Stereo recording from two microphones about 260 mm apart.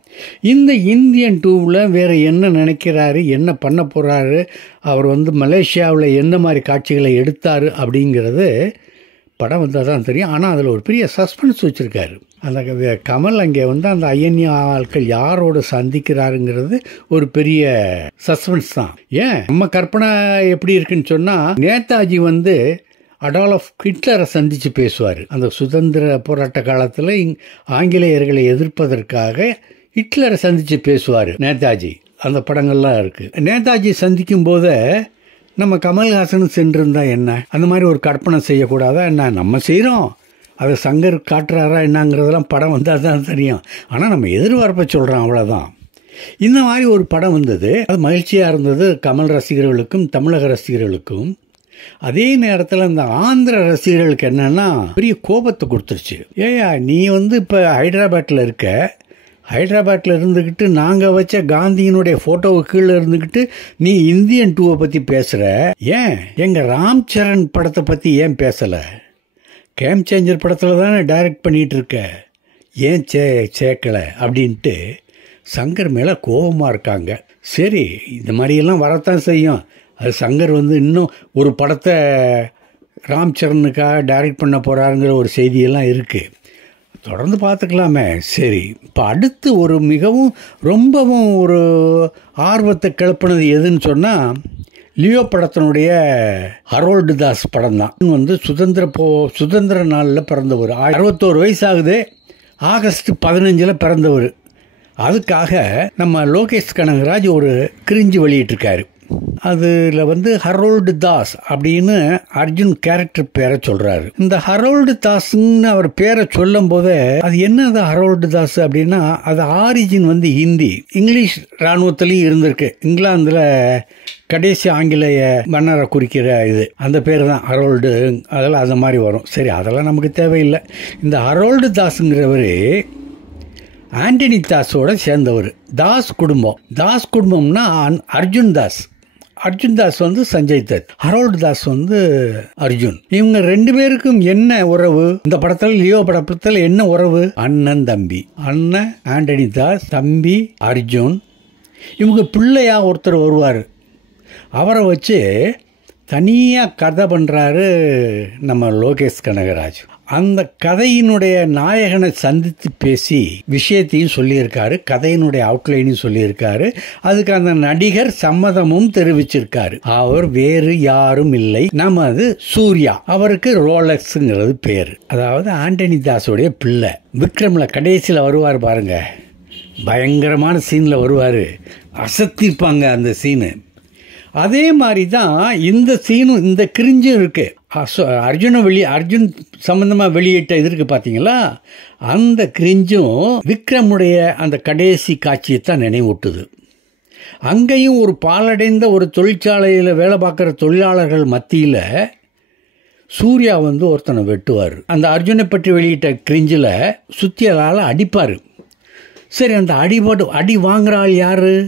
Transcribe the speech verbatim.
இந்த இந்தியன் டூவில் வேறு என்ன நினைக்கிறாரு, என்ன பண்ண போகிறாரு, அவர் வந்து மலேசியாவில் எந்த மாதிரி காட்சிகளை எடுத்தார் அப்படிங்கிறது படம் வந்தால் தான் தெரியும். ஆனால் அதில் ஒரு பெரிய சஸ்பென்ஸ் வச்சுருக்காரு. அந்த கமல் அங்கே வந்து அந்த ஐஎன்ஏ ஆட்கள் யாரோடு சந்திக்கிறாருங்கிறது ஒரு பெரிய சஸ்பென்ஸ் தான். ஏன் நம்ம கற்பனை எப்படி இருக்குன்னு சொன்னால், நேதாஜி வந்து அடால்ஃப் ஹிட்லரை சந்தித்து பேசுவார். அந்த சுதந்திர போராட்ட காலத்தில் ஆங்கிலேயர்களை எதிர்ப்பதற்காக ஹிட்லரை சந்தித்து பேசுவார் நேதாஜி. அந்த படங்கள்லாம் இருக்குது. நேதாஜி சந்திக்கும் போது நம்ம கமல்ஹாசன் சென்றிருந்தா என்ன, அந்த மாதிரி ஒரு கற்பனை செய்யக்கூடாதா என்ன? நம்ம செய்கிறோம், அதை சங்கர் காட்டுறாரா என்னங்கிறதெல்லாம் படம் வந்தால் தான் தெரியும். ஆனால் நம்ம எதிர்பார்ப்பை சொல்கிறோம், அவ்வளோதான். இந்த மாதிரி ஒரு படம் வந்தது, அது மகிழ்ச்சியாக இருந்தது கமல் ரசிகர்களுக்கும் தமிழக ரசிகர்களுக்கும். அதே நேரத்தில் இந்த ஆந்திர ரசிகர்களுக்கு என்னன்னா பெரிய கோபத்தை கொடுத்துருச்சு. ஏயா நீ வந்து இப்போ ஹைதராபாத்தில் இருக்க, ஹைதராபாத்தில் இருந்துக்கிட்டு நாங்கள் வச்ச காந்தியினுடைய ஃபோட்டோவை கீழே இருந்துக்கிட்டு நீ இந்தியன் டூவை பற்றி பேசுகிற, ஏன் எங்கள் ராம் சரண் படத்தை பற்றி ஏன் பேசலை? கேம் சேஞ்சர் படத்தில் தானே டைரக்ட் பண்ணிகிட்டு இருக்க, ஏன் சே சேர்க்கலை அப்படின்ட்டு சங்கர் மேலே கோபமாக இருக்காங்க. சரி, இந்த மாதிரியெல்லாம் வரத்தான் செய்யும். அது சங்கர் வந்து இன்னும் ஒரு படத்தை ராம் சரணுக்காக டைரக்ட் பண்ண போகிறாருங்கிற ஒரு செய்தியெல்லாம் இருக்குது. தொடர்ந்து பார்த்துக்கலாமே. சரி, இப்போ அடுத்து ஒரு மிகவும் ரொம்பவும் ஒரு ஆர்வத்தை கிளப்பினது எதுன்னு சொன்னால், லியோ படத்தினுடைய ஹரோல்டு தாஸ் படம் தான். வந்து சுதந்திர போ சுதந்திர நாளில் பிறந்தவர், அறுபத்தோரு வயசு ஆகுது, ஆகஸ்ட் பதினஞ்சில் பிறந்தவர். அதுக்காக நம்ம லோகேஷ் கனகராஜ் ஒரு கிரிஞ்சு வெளியிட்டிருக்காரு. அதில் வந்து ஹரோல்டு தாஸ் அப்படின்னு அர்ஜுன் கேரக்டர் பேரை சொல்கிறாரு. இந்த ஹரோல்டு தாஸ்ன்னு அவர் பேரை சொல்லும் போதே அது என்ன அது ஹரோல்டு தாஸ் அப்படின்னா, அது ஆரிஜின் வந்து ஹிந்தி, இங்கிலீஷ் இராணுவத்திலையும் இருந்திருக்கு. இங்கிலாந்தில் கடைசி ஆங்கிலேய மன்னரை குறிக்கிற இது, அந்த பேர் தான் ஹரோல்டு. அதெல்லாம் அந்த மாதிரி வரும். சரி, அதெல்லாம் நமக்கு தேவையில்லை. இந்த ஹரோல்டு தாஸுங்கிறவர் ஆண்டனி தாஸோட சேர்ந்தவர். தாஸ் குடும்பம், தாஸ் குடும்பம்னா அர்ஜுன் தாஸ், அர்ஜுன் தாஸ் வந்து சஞ்சய் தத், ஹரோல்டு தாஸ் வந்து அர்ஜுன். இவங்க ரெண்டு பேருக்கும் என்ன உறவு? இந்த படத்தில் லியோ படத்தில் என்ன உறவு? அண்ணன் தம்பி. அண்ணன் ஆண்டனி தாஸ், தம்பி அர்ஜுன். இவங்க பிள்ளையா ஒருத்தர் வருவார், அவரை வச்சு தனியாக கதை பண்ணுறாரு நம்ம லோகேஷ் கனகராஜ். அந்த கதையினுடைய நாயகனை சந்தித்து பேசி விஷயத்தையும் சொல்லியிருக்காரு, கதையினுடைய அவுட்லைனையும் சொல்லியிருக்காரு. அதுக்கு அந்த நடிகர் சம்மதமும் தெரிவிச்சிருக்காரு. அவர் வேறு யாரும் இல்லை, நமது சூர்யா. அவருக்கு ரோலக்ஸ்ங்கிறது பேர். அதாவது ஆண்டனி தாஸோடைய பிள்ளை. விக்ரம்ல கடைசியில் வருவார் பாருங்க, பயங்கரமான சீனில் வருவார், அசத்திருப்பாங்க அந்த சீனு. அதே மாதிரி தான் இந்த சீனும், இந்த கிரிஞ்சும் இருக்கு. அர்ஜுனை வெளி அர்ஜுன் சம்பந்தமாக வெளியிட்ட இது இருக்கு பார்த்தீங்களா, அந்த கிரிஞ்சும் விக்ரமுடைய அந்த கடைசி காட்சியை தான் நினைவூட்டுது. அங்கேயும் ஒரு பாலடைந்த ஒரு தொழிற்சாலையில் வேலை பார்க்குற தொழிலாளர்கள் மத்தியில் சூர்யா வந்து ஒருத்தனை வெட்டுவார். அந்த அர்ஜுனை பற்றி வெளியிட்ட கிரிஞ்சில் சுத்தியலால் அடிப்பார். சரி, அந்த அடிபாடு அடி வாங்குற ஆள் யாரு?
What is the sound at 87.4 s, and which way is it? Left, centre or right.
Speech, right.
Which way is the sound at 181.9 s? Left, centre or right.
Right.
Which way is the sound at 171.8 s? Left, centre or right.
Right.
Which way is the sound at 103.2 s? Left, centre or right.
Right.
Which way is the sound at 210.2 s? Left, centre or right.
Right.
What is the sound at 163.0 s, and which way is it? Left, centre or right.
Speech, right.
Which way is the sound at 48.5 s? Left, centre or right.
Right.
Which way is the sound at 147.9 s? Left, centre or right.
Right.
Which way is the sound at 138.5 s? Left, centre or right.
Right.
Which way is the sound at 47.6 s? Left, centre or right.
Right.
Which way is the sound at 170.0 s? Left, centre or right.
Right.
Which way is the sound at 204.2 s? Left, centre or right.
Right.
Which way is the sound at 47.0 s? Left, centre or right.
Right.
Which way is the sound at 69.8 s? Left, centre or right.
Right.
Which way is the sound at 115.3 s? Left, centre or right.
Right.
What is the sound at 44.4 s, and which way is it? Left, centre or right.
Speech, right.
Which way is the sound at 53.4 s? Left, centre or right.
Right.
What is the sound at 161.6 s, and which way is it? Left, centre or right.
Speech, right.